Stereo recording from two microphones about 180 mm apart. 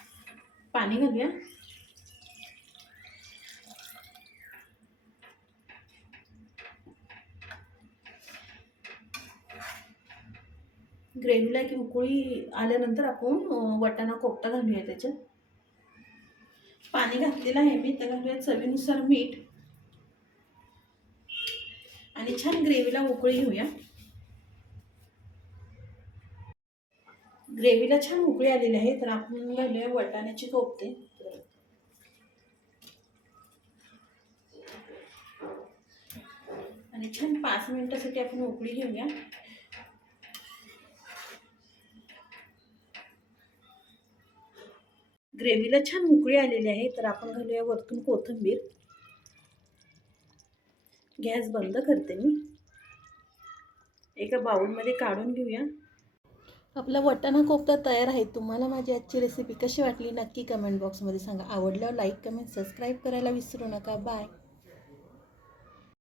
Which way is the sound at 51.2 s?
5° left (ahead or behind).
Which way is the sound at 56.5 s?
30° left (ahead or behind).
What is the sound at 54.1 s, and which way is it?
A woman's voice, centre (ahead or behind).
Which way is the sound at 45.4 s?
Centre (ahead or behind).